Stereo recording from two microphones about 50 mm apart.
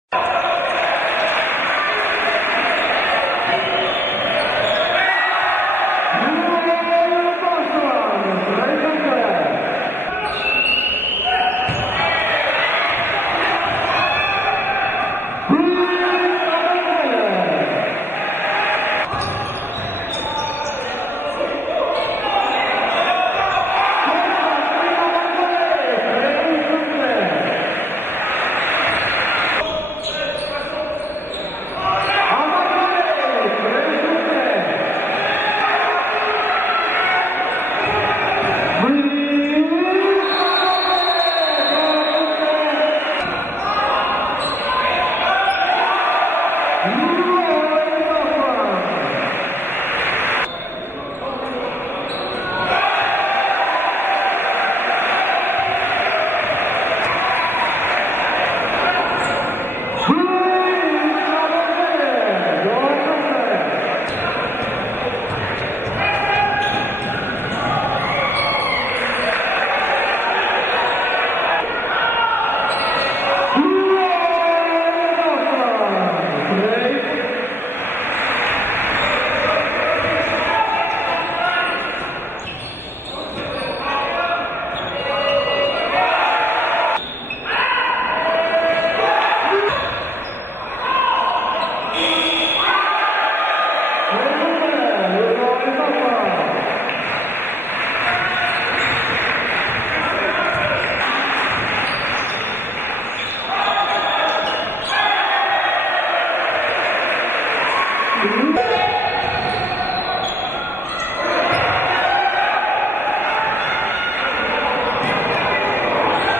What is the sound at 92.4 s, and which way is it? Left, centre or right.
Crowd, left.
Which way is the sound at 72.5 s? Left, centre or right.
Right.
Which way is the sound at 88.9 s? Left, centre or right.
Right.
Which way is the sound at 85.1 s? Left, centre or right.
Right.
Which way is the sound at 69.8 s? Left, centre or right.
Right.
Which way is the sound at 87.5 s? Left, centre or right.
Left.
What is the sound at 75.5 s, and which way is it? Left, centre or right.
Vehicle, right.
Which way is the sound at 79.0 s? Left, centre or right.
Left.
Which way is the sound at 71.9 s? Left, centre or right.
Left.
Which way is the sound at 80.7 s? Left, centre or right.
Left.